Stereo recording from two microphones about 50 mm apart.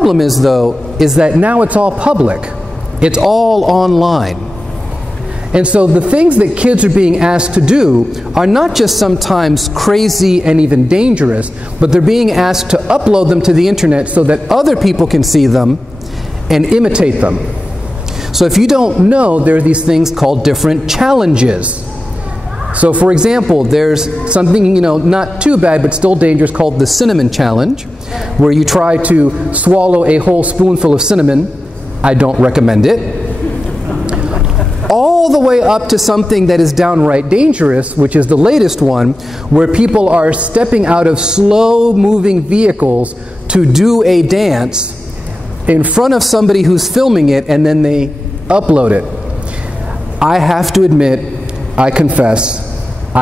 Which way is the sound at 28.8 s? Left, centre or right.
Right.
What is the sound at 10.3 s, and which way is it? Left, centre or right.
Speech, centre.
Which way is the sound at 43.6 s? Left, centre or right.
Centre.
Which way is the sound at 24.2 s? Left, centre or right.
Right.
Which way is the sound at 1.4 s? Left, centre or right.
Right.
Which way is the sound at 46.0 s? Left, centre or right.
Centre.